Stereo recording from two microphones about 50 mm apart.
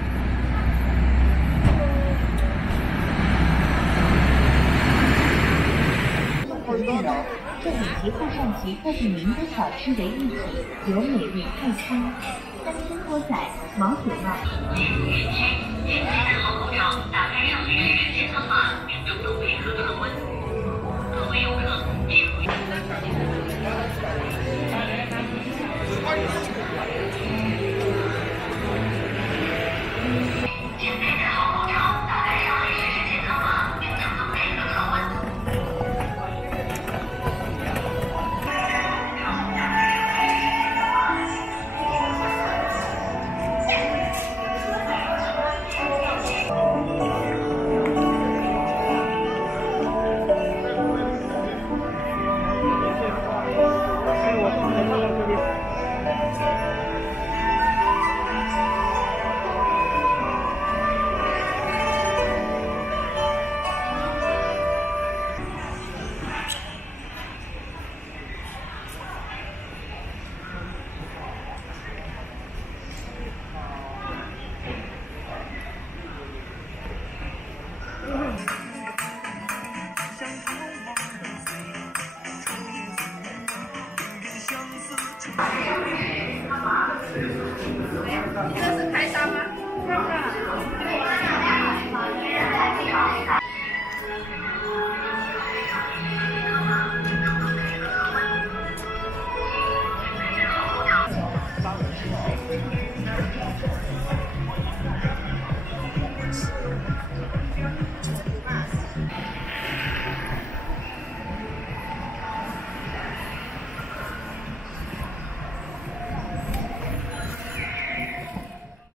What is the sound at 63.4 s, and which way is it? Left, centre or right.
Music, right.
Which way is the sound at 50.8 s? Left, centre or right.
Right.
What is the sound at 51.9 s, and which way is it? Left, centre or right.
Music, centre.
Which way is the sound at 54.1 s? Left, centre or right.
Centre.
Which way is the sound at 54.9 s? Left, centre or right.
Centre.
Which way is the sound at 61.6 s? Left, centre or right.
Right.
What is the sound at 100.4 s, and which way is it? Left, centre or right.
Music, left.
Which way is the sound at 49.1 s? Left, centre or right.
Centre.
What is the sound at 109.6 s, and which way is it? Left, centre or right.
Music, centre.